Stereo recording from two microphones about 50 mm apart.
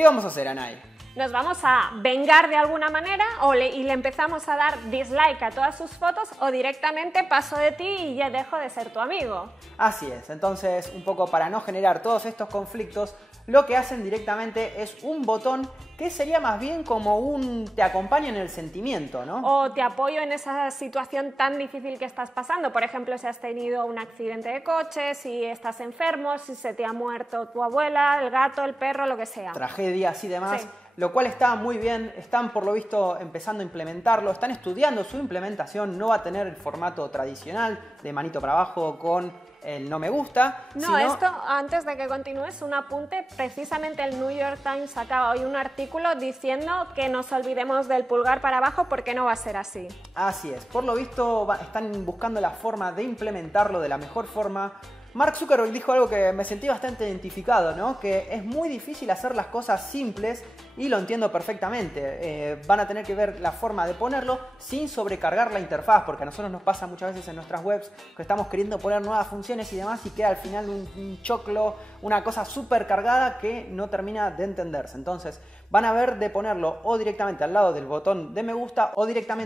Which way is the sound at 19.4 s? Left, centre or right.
Centre.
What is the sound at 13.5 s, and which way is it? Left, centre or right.
A woman's voice, centre.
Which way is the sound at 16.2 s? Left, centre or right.
Centre.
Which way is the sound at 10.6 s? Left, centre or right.
Centre.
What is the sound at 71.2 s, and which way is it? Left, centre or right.
A woman's voice, centre.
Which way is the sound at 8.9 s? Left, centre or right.
Right.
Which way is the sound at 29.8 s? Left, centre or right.
Centre.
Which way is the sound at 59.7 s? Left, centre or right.
Centre.